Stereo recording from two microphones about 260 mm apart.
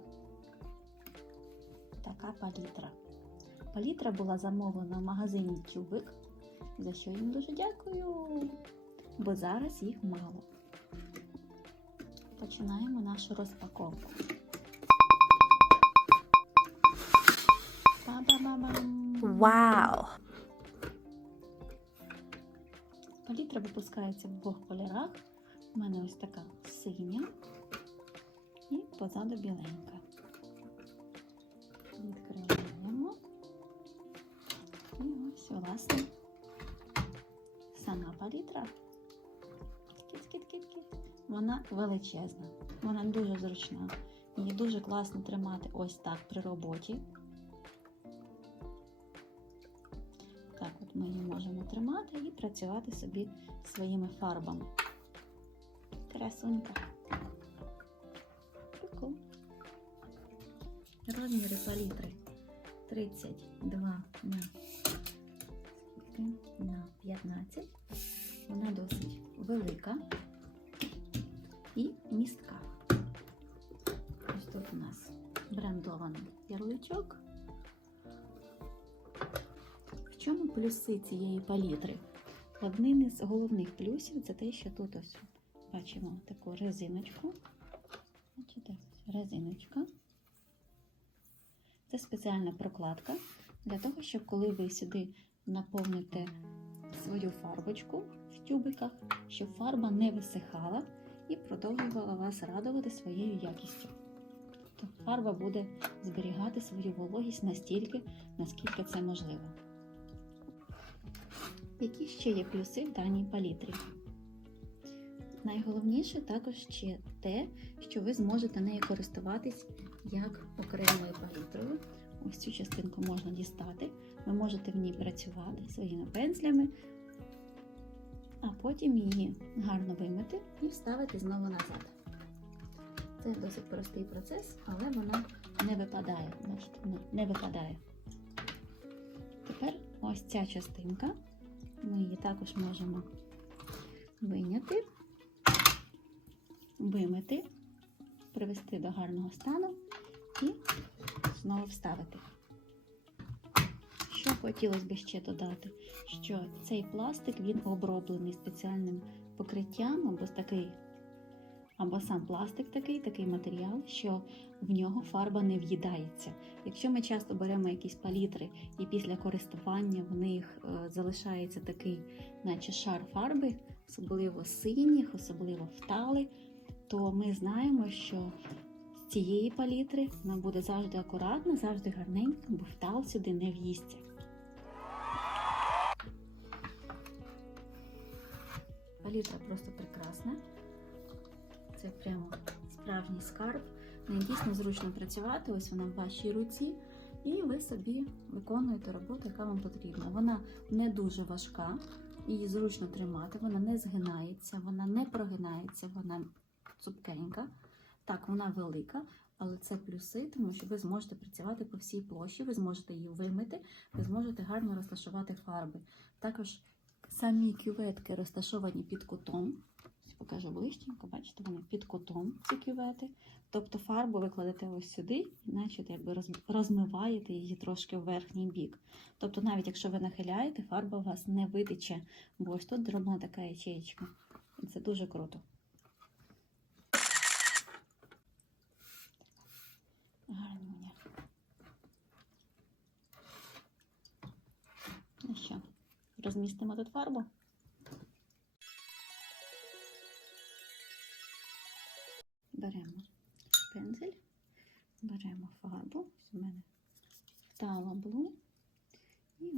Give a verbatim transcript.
Така палітра. Палітра була замовлена в магазині Тюбик, за що їм дуже дякую, бо зараз їх мало. Починаємо нашу розпаковку. Вау! Палітра випускається в двох кольорах. У мене ось така синя і позаду біленька. Відкриваємо. І ось, власне, сама палітра. Кіт-кіт-кіт-кіт. Вона величезна, вона дуже зручна. Її дуже класно тримати ось так при роботі. Так от ми її можемо тримати і працювати собі своїми фарбами. Красунька. Прикольно. Розміри палітри тридцять два на п'ятнадцять. Вона досить велика і містка. Ось тут у нас брендований ярличок. В чому плюси цієї палітри? Одним із головних плюсів це те, що тут ось бачимо таку резиночку. Бачите, резиночка. Це спеціальна прокладка для того, щоб коли ви сюди наповните свою фарбочку в тюбиках, щоб фарба не висихала і продовжувала вас радувати своєю якістю. Тобто фарба буде зберігати свою вологість настільки, наскільки це можливо. Які ще є плюси в даній палітрі? Найголовніше також ще те, що ви зможете нею користуватись як окремою палітрою. Ось цю частинку можна дістати, ви можете в ній працювати своїми пензлями, а потім її гарно вимити і вставити знову назад. Це досить простий процес, але вона не випадає. Бачите, не випадає. Тепер ось ця частинка, ми її також можемо вийняти, вимити, привести до гарного стану і знову вставити. Що хотілося б ще додати, що цей пластик, він оброблений спеціальним покриттям, або такий, або сам пластик такий, такий матеріал, що в нього фарба не в'їдається. Якщо ми часто беремо якісь палітри і після користування в них е, залишається такий, наче шар фарби, особливо синіх, особливо втали, то ми знаємо, що з цієї палітри вона буде завжди акуратна, завжди гарненька, бо втал сюди не в'їсться. Палітра просто прекрасна. Це прямо справжній скарб. Нею дійсно зручно працювати, ось вона в вашій руці, і ви собі виконуєте роботу, яка вам потрібна. Вона не дуже важка, її зручно тримати, вона не згинається, вона не прогинається, вона цупкенька. Так, вона велика, але це плюси, тому що ви зможете працювати по всій площі, ви зможете її вимити, ви зможете гарно розташувати фарби. Також самі кюветки розташовані під кутом. Покажу ближченько, бачите, вони під кутом, ці кювети. Тобто фарбу ви кладете ось сюди, значить, якби розмиваєте її трошки в верхній бік. Тобто навіть якщо ви нахиляєте, фарба у вас не витече, бо ось тут зроблена така ячеєчка. І це дуже круто. Гарно. Ну що, розмістимо тут фарбу. Беремо пензель, беремо фарбу, ось у мене Phthalo Blue, і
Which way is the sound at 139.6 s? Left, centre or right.
Right.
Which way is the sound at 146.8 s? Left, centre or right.
Right.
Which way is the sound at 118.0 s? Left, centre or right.
Right.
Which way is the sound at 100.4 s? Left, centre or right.
Right.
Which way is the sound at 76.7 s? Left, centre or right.
Centre.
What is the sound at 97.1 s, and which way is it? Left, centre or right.
Speech, right.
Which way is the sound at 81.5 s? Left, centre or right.
Right.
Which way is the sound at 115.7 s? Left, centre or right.
Right.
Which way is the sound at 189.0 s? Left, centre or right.
Right.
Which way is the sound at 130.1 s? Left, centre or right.
Centre.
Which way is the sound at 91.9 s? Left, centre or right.
Right.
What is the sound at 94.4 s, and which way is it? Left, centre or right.
Speech, right.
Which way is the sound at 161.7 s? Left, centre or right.
Right.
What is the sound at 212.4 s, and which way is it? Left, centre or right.
Speech, centre.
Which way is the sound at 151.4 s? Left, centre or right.
Right.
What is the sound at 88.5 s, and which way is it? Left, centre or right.
Speech, centre.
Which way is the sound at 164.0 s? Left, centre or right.
Right.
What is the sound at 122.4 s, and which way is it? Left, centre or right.
Speech, right.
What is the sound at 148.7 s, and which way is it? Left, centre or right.
Speech, right.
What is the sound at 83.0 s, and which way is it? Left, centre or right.
Speech, right.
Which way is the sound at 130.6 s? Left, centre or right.
Right.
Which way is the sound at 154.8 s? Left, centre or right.
Right.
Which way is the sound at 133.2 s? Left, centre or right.
Right.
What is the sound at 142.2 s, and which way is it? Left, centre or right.
A woman's voice, right.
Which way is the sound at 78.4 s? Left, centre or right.
Centre.